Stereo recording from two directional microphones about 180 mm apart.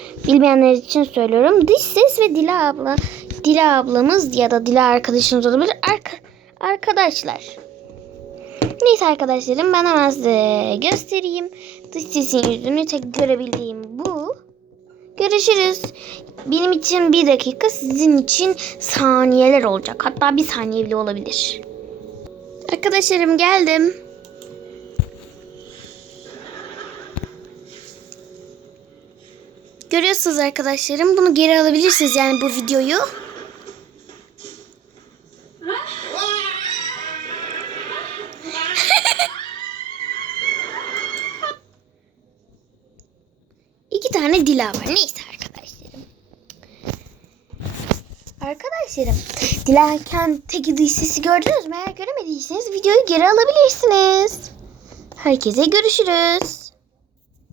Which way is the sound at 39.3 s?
25° left (ahead or behind).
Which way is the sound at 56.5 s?
15° right (ahead or behind).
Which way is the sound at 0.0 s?
5° right (ahead or behind).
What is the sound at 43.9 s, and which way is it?
Whispering, centre (ahead or behind).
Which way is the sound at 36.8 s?
20° left (ahead or behind).